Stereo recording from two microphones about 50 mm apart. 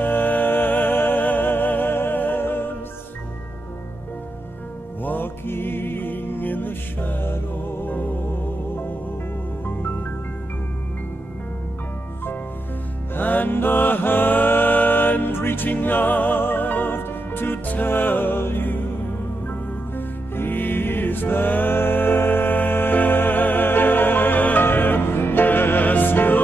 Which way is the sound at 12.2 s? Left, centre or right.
Left.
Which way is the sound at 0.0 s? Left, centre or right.
Left.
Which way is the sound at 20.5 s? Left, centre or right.
Left.